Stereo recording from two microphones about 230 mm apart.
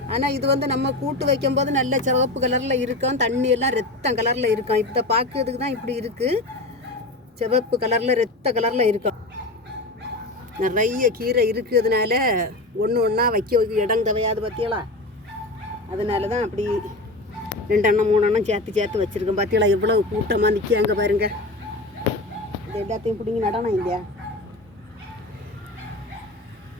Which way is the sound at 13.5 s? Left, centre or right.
Right.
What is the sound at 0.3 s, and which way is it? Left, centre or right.
Speech, right.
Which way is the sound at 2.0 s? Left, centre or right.
Right.